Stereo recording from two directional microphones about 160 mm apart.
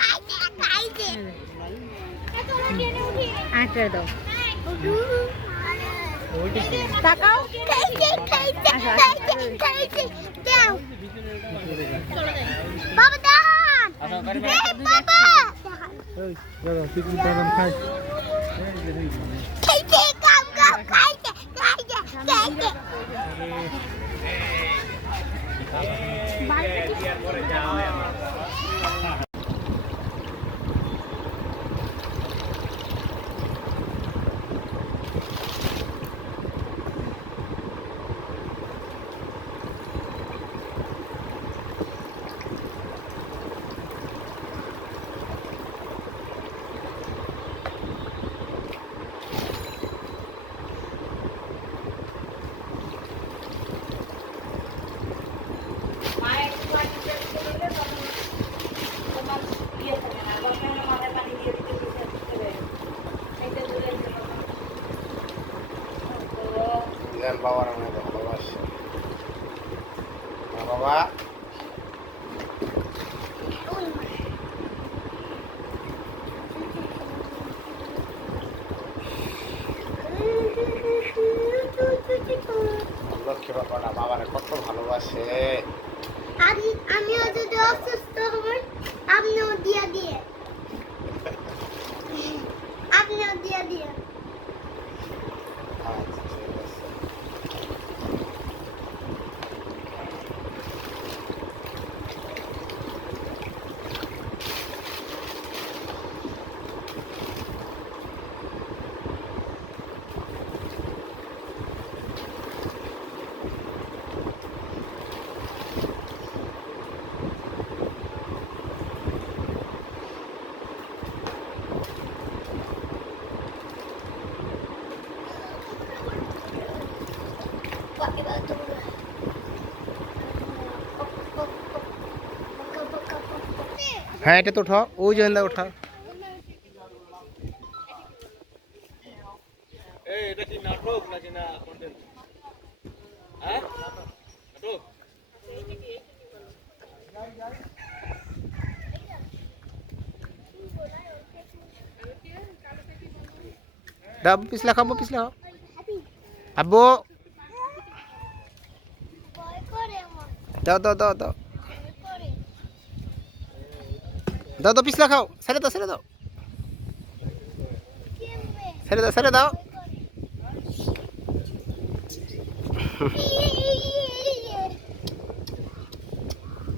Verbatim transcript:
আটটা দাও তাকাও বাবা দান বাবা এই দাদা চিকেন বাদাম খাই খাইতে কাম কাম খাইতে খাইতে খাইতে বাইরে পরে যাও বাবার অনেক ভালোবাসে বাবা লক্ষ্মী বাবাটা বাবারে কত ভালোবাসে আমিও যদি অসুস্থ হই আপনিও দিয়া দিয়ে আপনিও দিয়া দিয়ে হ্যাঁ এটা তো উঠাও ওই যে উঠাও এই এটা কি নাটক নাকি না কন্টেন্ট হ্যাঁ নাটক ডাব পিছলা খাবো পিছলা আব্বু দাও দাও দাও দাও দাও দাও পিছলা খাও ছেড়ে দাও ছেড়ে দাও ছেড়ে দাও ছেড়ে দাও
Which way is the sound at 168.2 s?
Centre (ahead or behind).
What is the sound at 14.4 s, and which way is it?
A child's voice, 5° right (ahead or behind).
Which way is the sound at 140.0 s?
75° left (ahead or behind).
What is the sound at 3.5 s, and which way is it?
Speech, 85° left.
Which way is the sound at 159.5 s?
10° left (ahead or behind).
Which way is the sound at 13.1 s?
5° right (ahead or behind).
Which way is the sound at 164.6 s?
Centre (ahead or behind).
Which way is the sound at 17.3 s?
60° right (ahead or behind).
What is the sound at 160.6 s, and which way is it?
Speech, centre (ahead or behind).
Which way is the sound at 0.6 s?
10° left (ahead or behind).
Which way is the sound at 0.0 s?
20° left (ahead or behind).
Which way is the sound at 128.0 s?
25° left (ahead or behind).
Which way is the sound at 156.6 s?
Centre (ahead or behind).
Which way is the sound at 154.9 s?
Centre (ahead or behind).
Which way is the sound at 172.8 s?
5° left (ahead or behind).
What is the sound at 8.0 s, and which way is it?
A child's voice, 90° left.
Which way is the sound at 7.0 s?
25° left (ahead or behind).